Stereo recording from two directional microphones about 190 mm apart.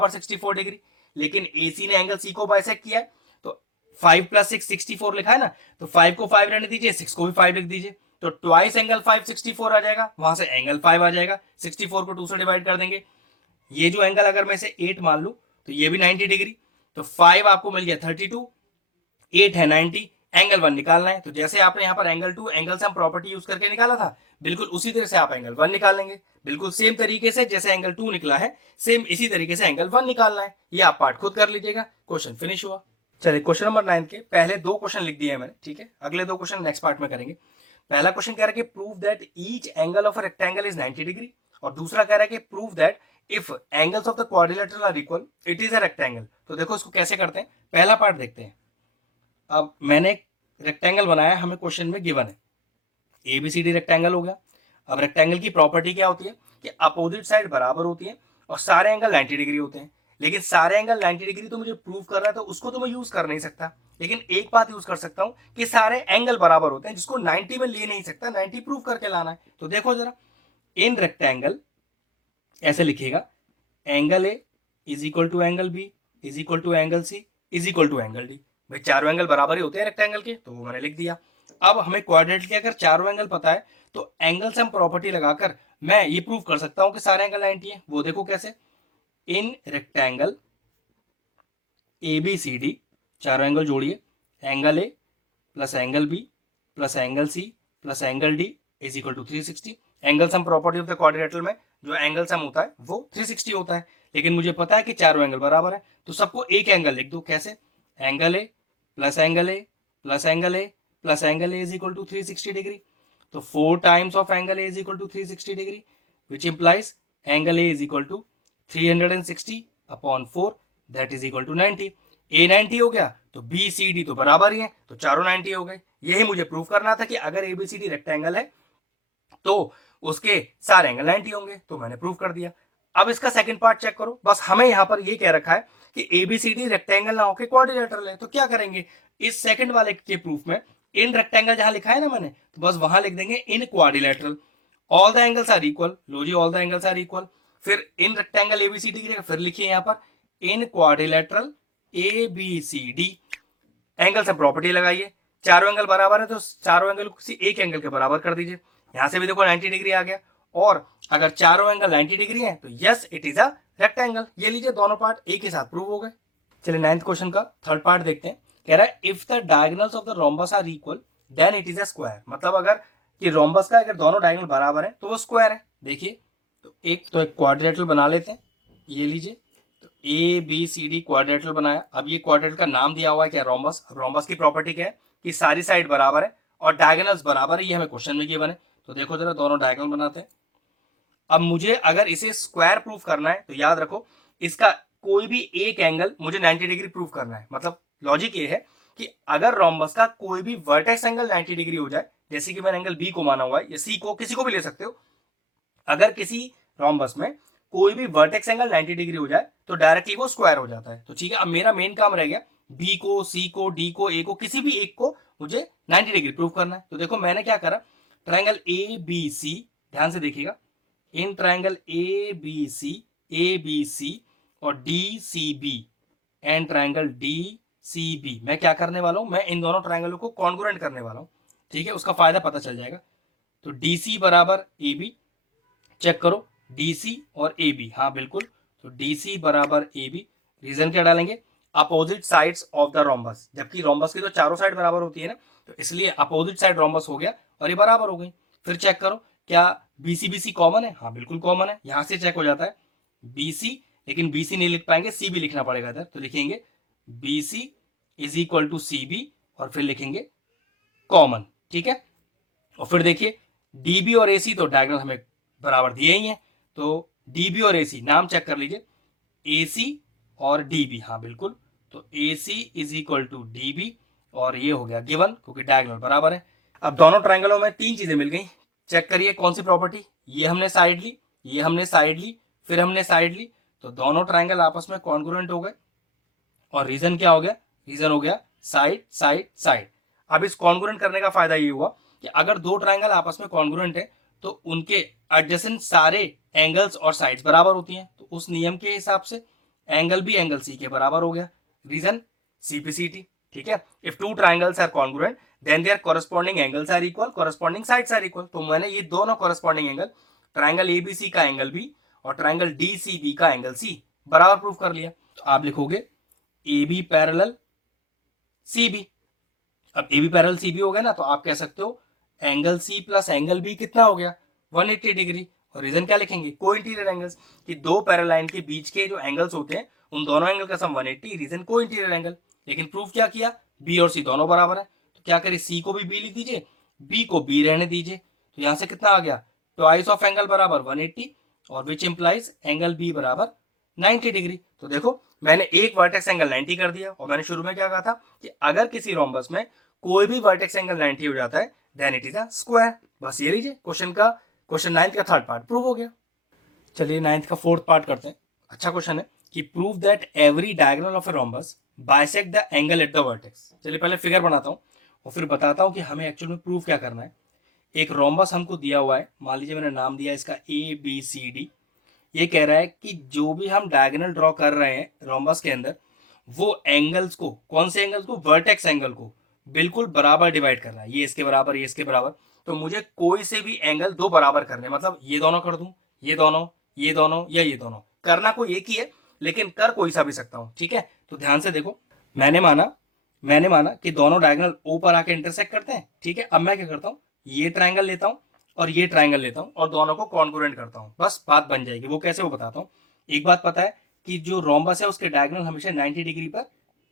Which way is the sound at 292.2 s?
30° left (ahead or behind).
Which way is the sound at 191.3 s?
40° left (ahead or behind).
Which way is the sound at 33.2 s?
15° left (ahead or behind).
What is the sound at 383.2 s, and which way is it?
Speech, 10° left (ahead or behind).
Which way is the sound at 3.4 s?
35° left (ahead or behind).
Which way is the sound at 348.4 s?
Centre (ahead or behind).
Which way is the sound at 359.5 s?
35° left (ahead or behind).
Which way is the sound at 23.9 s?
30° left (ahead or behind).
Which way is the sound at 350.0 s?
10° left (ahead or behind).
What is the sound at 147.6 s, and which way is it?
A man's voice, 15° left (ahead or behind).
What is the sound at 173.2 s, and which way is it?
Speech, 15° right (ahead or behind).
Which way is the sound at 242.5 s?
5° right (ahead or behind).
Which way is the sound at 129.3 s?
Centre (ahead or behind).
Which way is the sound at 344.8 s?
15° left (ahead or behind).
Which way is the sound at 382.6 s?
15° left (ahead or behind).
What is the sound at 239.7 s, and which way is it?
Speech, 30° left (ahead or behind).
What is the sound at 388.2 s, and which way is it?
Speech, 20° left (ahead or behind).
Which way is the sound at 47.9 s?
40° left (ahead or behind).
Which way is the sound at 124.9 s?
Centre (ahead or behind).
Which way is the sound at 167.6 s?
25° left (ahead or behind).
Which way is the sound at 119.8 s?
30° left (ahead or behind).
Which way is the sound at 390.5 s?
20° left (ahead or behind).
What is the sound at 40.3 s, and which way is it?
Speech, 10° left (ahead or behind).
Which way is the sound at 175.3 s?
15° left (ahead or behind).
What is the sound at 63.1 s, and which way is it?
Speech, 5° left (ahead or behind).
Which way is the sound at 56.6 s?
Centre (ahead or behind).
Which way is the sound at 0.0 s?
25° left (ahead or behind).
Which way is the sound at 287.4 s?
30° left (ahead or behind).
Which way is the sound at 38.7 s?
10° right (ahead or behind).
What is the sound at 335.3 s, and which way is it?
A man's voice, 30° left (ahead or behind).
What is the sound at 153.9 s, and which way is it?
A man's voice, 10° left (ahead or behind).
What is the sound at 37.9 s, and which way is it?
Speech, 25° left (ahead or behind).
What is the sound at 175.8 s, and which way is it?
Speech, 30° left (ahead or behind).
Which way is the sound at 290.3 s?
10° left (ahead or behind).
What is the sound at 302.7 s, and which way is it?
Speech, 15° left (ahead or behind).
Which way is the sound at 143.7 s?
40° left (ahead or behind).